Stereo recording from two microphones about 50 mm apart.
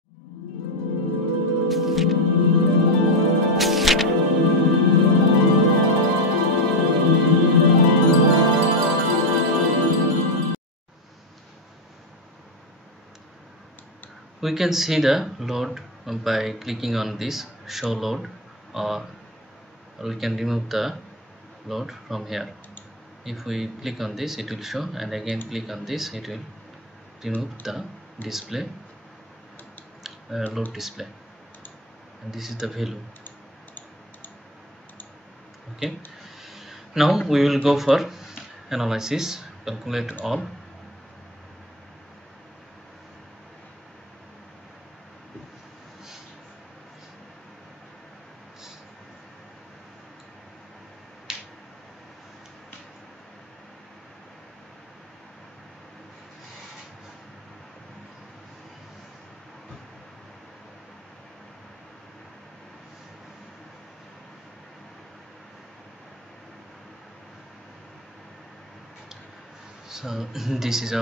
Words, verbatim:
We can see the load by clicking on this show load, or we can remove the load from here. If we click on this, it will show, and again click on this, it will remove the display uh, load display, and this is the value. Okay, now we will go for analysis. Calculate all. So this is our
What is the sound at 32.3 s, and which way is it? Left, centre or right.
A man's voice, centre.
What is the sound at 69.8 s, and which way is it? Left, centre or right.
Speech, centre.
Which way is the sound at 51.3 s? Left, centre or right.
Centre.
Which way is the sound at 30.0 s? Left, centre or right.
Centre.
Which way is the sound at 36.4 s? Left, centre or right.
Centre.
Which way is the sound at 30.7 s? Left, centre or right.
Centre.